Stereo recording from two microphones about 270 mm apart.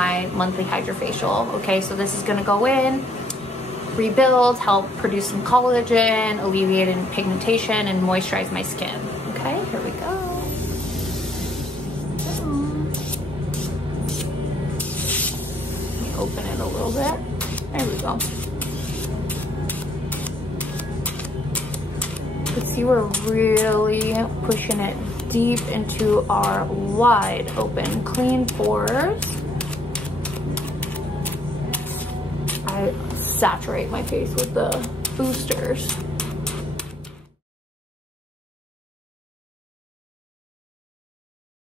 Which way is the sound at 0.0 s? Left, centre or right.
Centre.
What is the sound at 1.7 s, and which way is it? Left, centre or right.
Speech, centre.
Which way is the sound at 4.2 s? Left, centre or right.
Centre.